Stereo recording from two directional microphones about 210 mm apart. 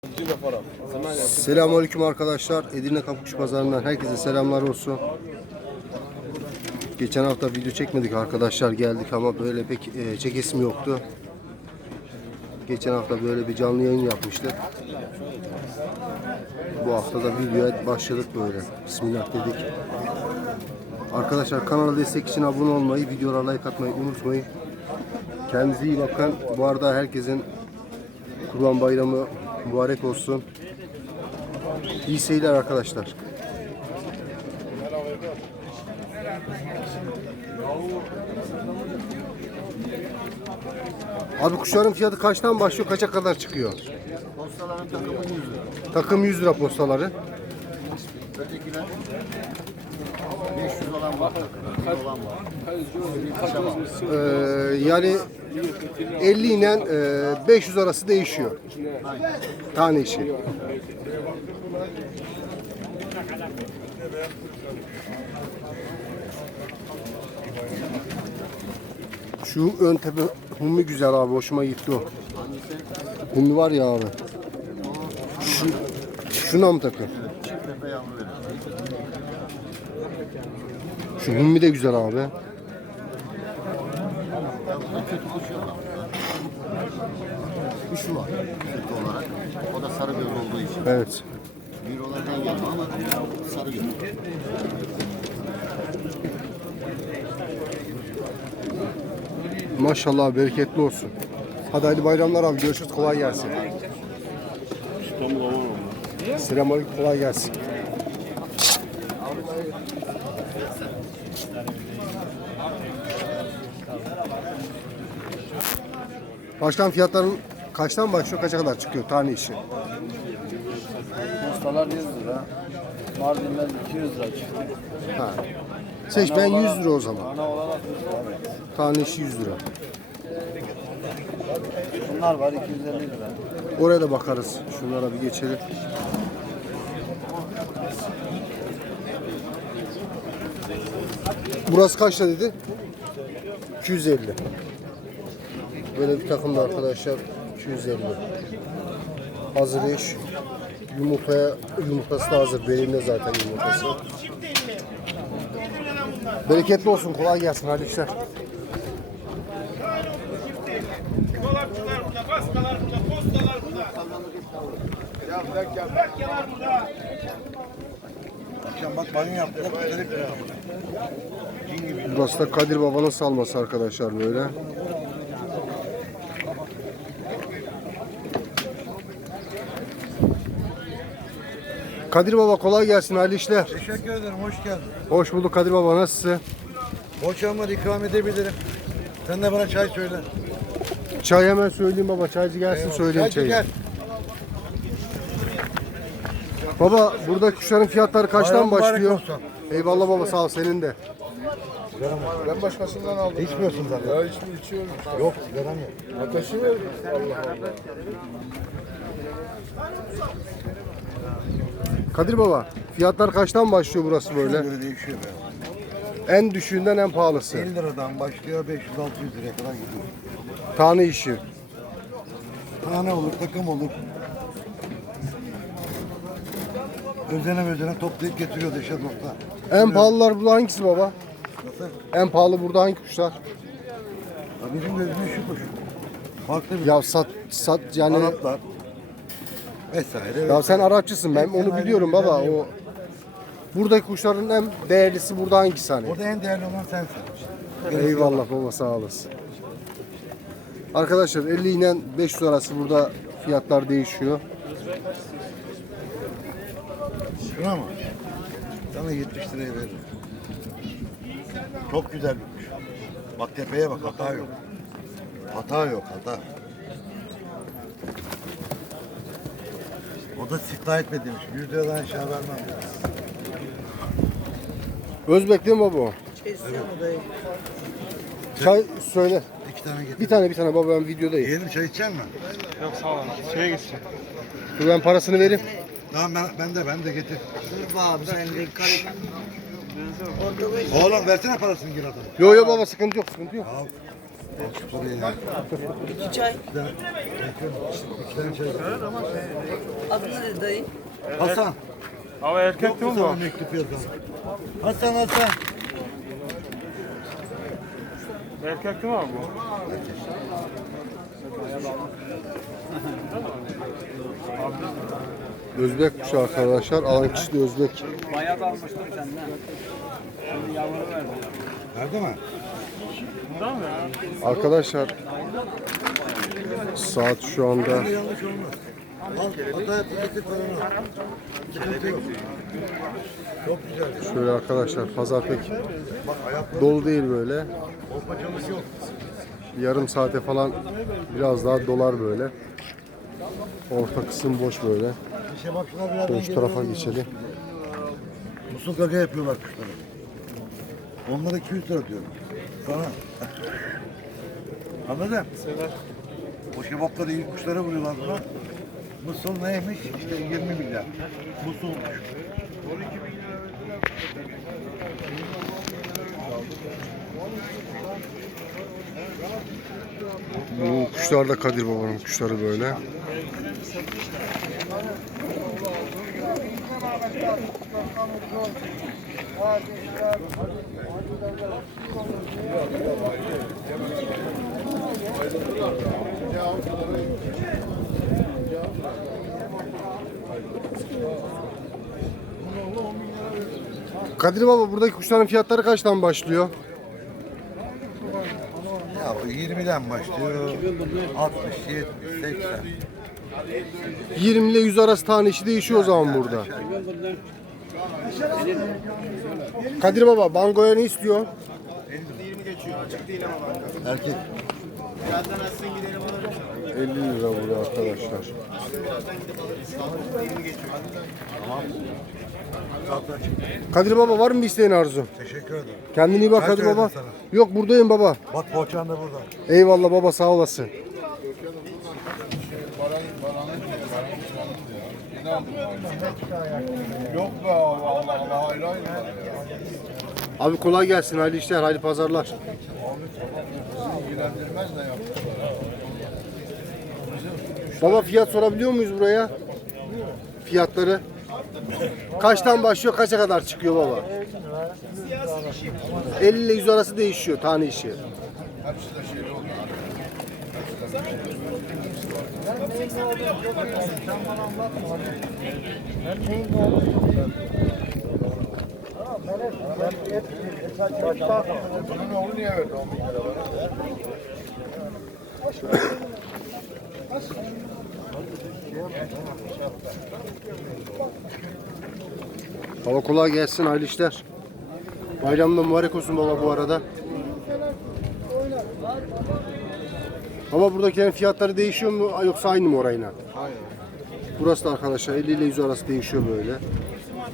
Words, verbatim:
Selamünaleyküm arkadaşlar. Edirne Kapıkuş Pazarı'ndan herkese selamlar olsun. Geçen hafta video çekmedik arkadaşlar, geldik ama böyle pek e, çekesim yoktu. Geçen hafta böyle bir canlı yayın yapmıştık. Bu hafta da videoya başladık böyle. Bismillah dedik. Arkadaşlar kanala destek için abone olmayı, videolara like atmayı unutmayın. Kendinize iyi bakın. Bu arada herkesin Kurban Bayramı mübarek olsun. İyi seyirler arkadaşlar. Abi kuşların fiyatı kaçtan başlıyor, kaça kadar çıkıyor? Postaların takımı yüz lira. Takım yüz lira postaları. Ötekiler beş yüz olan var, takım olan var. Ee, yani elli ile beş yüz arası değişiyor. Aynen. Tane işi. Şu ön tepe hummi güzel abi, hoşuma gitti o. Hummi var ya abi. Şu, şuna mı takın? Şu hummi de güzel abi. Şu var olarak. O da sarı göz olduğu için. Evet. Bürolardan geldi ama sarı göz. Maşallah, bereketli olsun. Hadi hayırlı bayramlar abi. Görüşürüz. Kolay gelsin. Selamünaleyküm. Kolay gelsin. Baştan fiyatların kaçtan başlıyor, kaça kadar çıkıyor tane işi? Postalar yüz lira. Mardinler iki yüz lira çıktı. Ha. Seç ben yüz lira o zaman. Ana olarak yüz lira. Evet. Tane işi yüz lira. Bunlar var iki yüz elli lira. Oraya da bakarız. Şunlara bir geçelim. Burası kaç lira dedi? iki yüz elli. Böyle bir takımda arkadaşlar iki yüz elli. Hazır iş. Yumurtaya, yumurtası da hazır. Belinde zaten yumurtası. Bereketli olsun. Kolay gelsin. Hadi işler. Bak banyo yaptık. Burası da Kadir Baba'nın salması arkadaşlar böyle. Kadir Baba kolay gelsin, hayırlı işler. Teşekkür ederim, hoş geldin. Hoş bulduk Kadir Baba, nasılsın? Boçam var, ikram edebilirim. Sen de bana çay söyle. Çay hemen söyleyeyim baba, çaycı gelsin. Eyvallah. Söyleyeyim çayı. Gel. Baba burada kuşların fiyatları kaçtan başlıyor? Eyvallah baba, sağ ol, senin de. Ben başkasından aldım. İçmiyorsun zaten. Ya içmiyorum, içiyorum. Yok, veremiyorum. Ateşi ver. Allah Allah. Kadir Baba, fiyatlar kaçtan başlıyor burası böyle? Göre değişiyor be. En düşüğünden en pahalısı. elli liradan başlıyor, beş yüz altı yüz liraya kadar gidiyor. Tane işi. Tane olur, takım olur. Özene özene toplayıp getiriyor deşe nokta. En pahalılar burada hangisi baba? Nasıl? En pahalı burada hangi kuşlar? Ya bizim gözümüz şu kuş. Farklı bir ya sat, sat yani. Araplar. Vesaire. Ya sen Arapçısın, ben onu biliyorum baba. O buradaki kuşların en değerlisi burada hangisi hani? Burada en değerli olan sensin. Eyvallah baba, sağ olasın. Arkadaşlar elli ile beş yüz arası burada fiyatlar değişiyor. Şuna mı? Sana yetmiş liraya veririm. Çok güzel bir kuş. Bak tepeye bak, hata yok. Hata yok, hata. O da siftah etme demiş. yüz liradan aşağı vermem. Özbek değil mi baba? Evet. Çay söyle. İki tane getir. Bir tane bir tane baba, ben videodayım. Yeğenim çay içecek misin? Yok sağ ol. Şeye gitsin. Dur ben parasını vereyim. Tamam ben, ben de ben de getir. Dur abi sen de karışma. Oğlum versene parasını gir adamı. Yok yok baba, sıkıntı yok sıkıntı yok. Al. İki çay. İki tane, iki tane çay. Adın ne dayı? Hasan. Ama erkek değil mi bu? Hasan Hasan. Erkek değil mi abi bu? Özbek kuşu arkadaşlar. Alan kişi de Özbek. Bayağı da almıştım senden. Şimdi yavru verdim. Nerede mi? Arkadaşlar saat şu anda şöyle arkadaşlar, pazar pek dolu değil böyle. Yarım saate falan biraz daha dolar böyle. Orta kısım boş böyle. Şu tarafa geçelim. Musul gaga yapıyorlar kuşları. Onlara iki yüz lira diyorum. Sana. Anladın? Sever. O şebapları iyi kuşlara vuruyorlar buna. Musul neymiş? İşte yirmi milyar. Musulmuş. Bu kuşlar da Kadir Baba'nın kuşları böyle. Kadir Baba, buradaki kuşların fiyatları kaçtan başlıyor? Ya yirmiden başlıyor. altmış, yetmiş, seksen. yirmi ile yüz arası tanesi değişiyor o zaman burada. Kadir Baba, bangoya ne istiyor? yirmi geçiyor. Açık değil ama bango. Erkek. Birazdan açsın gidelim alırım sana. elli lira burada arkadaşlar. Birazdan gidip alırız. yirmi geçiyor. Tamam. Kadir Baba, var mı bir isteğin arzu? Teşekkür ederim. Kendine iyi bak Kadir Baba. Sana. Yok, buradayım baba. Bak poğaçan da burada. Eyvallah baba, sağ olasın. Yok be abi, Allah Allah, hayır hayır. Abi kolay gelsin, hayırlı işler, hayırlı pazarlar. Abi bizi ilgilendirmez ne yapıyorlar. Baba, fiyat sorabiliyor muyuz buraya? Fiyatları. Kaçtan başlıyor, kaça kadar çıkıyor baba? elli ile yüz arası değişiyor tane işi. Baba kolay gelsin, hayırlı işler. Bayramda mübarek olsun baba bu arada. Baba buradaki fiyatları değişiyor mu yoksa aynı mı orayla? Hayır. Burası da arkadaşlar elli ile yüz arası değişiyor böyle.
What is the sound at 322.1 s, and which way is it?
Speech, 30° left (ahead or behind).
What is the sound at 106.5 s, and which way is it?
A man's voice, 10° left (ahead or behind).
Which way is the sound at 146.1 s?
15° left (ahead or behind).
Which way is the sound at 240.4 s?
10° left (ahead or behind).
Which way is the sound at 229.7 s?
15° left (ahead or behind).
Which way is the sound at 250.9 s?
15° left (ahead or behind).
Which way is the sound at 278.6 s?
15° left (ahead or behind).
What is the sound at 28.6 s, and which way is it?
Speech, 10° left (ahead or behind).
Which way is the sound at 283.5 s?
40° right (ahead or behind).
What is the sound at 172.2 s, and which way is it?
Speech, 10° left (ahead or behind).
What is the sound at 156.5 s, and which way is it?
Speech, 15° left (ahead or behind).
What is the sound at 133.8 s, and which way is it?
Speech, 15° left (ahead or behind).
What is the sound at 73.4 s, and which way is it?
Speech, 25° left (ahead or behind).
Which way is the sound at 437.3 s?
35° right (ahead or behind).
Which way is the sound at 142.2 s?
20° left (ahead or behind).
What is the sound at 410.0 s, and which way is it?
Speech, centre (ahead or behind).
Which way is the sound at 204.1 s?
25° right (ahead or behind).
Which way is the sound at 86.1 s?
20° right (ahead or behind).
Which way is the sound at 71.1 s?
10° left (ahead or behind).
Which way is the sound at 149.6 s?
15° left (ahead or behind).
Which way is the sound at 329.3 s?
60° left (ahead or behind).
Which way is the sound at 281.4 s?
50° left (ahead or behind).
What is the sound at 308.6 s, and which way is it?
Speech, 15° right (ahead or behind).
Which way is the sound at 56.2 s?
Centre (ahead or behind).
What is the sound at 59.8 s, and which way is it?
Speech, centre (ahead or behind).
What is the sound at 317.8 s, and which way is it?
Speech, 25° right (ahead or behind).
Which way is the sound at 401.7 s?
5° left (ahead or behind).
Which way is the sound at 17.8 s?
10° left (ahead or behind).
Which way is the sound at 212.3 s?
10° left (ahead or behind).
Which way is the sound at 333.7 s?
60° left (ahead or behind).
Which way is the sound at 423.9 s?
10° left (ahead or behind).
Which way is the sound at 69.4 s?
15° left (ahead or behind).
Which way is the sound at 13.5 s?
5° left (ahead or behind).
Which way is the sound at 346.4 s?
25° left (ahead or behind).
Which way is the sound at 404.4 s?
Centre (ahead or behind).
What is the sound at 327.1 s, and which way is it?
Speech, 10° left (ahead or behind).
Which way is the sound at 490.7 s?
5° left (ahead or behind).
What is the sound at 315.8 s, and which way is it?
A man's voice, 5° right (ahead or behind).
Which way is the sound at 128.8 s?
15° left (ahead or behind).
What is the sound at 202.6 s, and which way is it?
Speech, 20° right (ahead or behind).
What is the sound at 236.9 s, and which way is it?
A man's voice, 20° left (ahead or behind).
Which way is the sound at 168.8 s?
30° right (ahead or behind).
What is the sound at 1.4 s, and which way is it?
A man's voice, 10° left (ahead or behind).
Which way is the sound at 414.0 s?
25° left (ahead or behind).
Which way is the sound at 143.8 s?
15° left (ahead or behind).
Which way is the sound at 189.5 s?
5° left (ahead or behind).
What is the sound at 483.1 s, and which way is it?
A man's voice, 5° left (ahead or behind).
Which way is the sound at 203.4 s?
5° right (ahead or behind).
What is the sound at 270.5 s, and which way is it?
Speech, 10° right (ahead or behind).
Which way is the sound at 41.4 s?
10° left (ahead or behind).